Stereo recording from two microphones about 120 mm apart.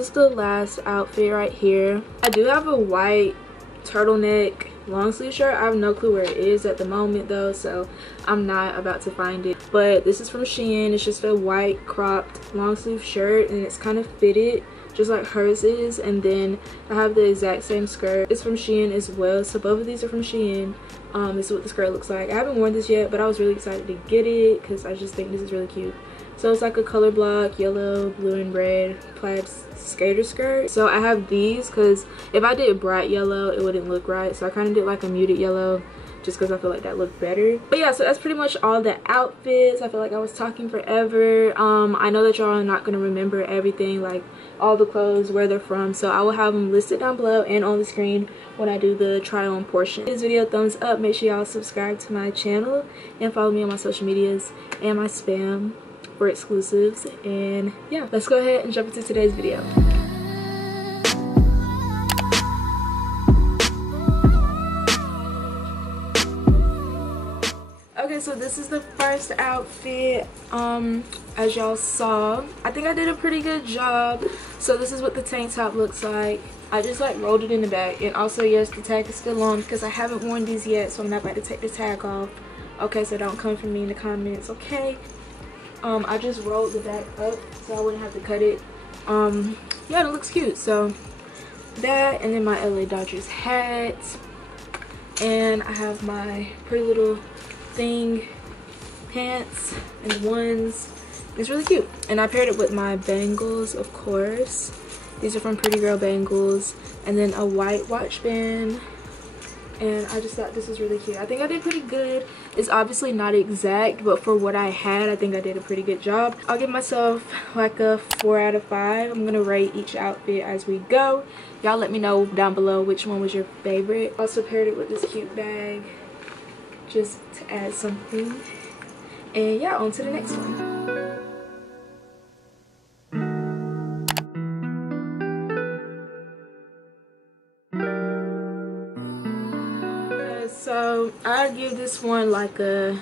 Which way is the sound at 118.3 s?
20° right (ahead or behind).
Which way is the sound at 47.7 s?
15° right (ahead or behind).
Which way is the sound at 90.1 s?
10° right (ahead or behind).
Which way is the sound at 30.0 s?
15° right (ahead or behind).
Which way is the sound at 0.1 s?
10° right (ahead or behind).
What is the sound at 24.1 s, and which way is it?
Speech, 10° right (ahead or behind).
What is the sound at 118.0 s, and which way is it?
Speech, centre (ahead or behind).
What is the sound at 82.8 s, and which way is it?
Speech, 15° right (ahead or behind).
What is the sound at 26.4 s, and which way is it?
Speech, 10° right (ahead or behind).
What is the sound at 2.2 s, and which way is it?
Speech, centre (ahead or behind).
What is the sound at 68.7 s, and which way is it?
Speech, 10° right (ahead or behind).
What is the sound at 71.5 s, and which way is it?
Speech, 10° right (ahead or behind).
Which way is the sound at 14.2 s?
10° right (ahead or behind).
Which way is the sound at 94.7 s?
10° right (ahead or behind).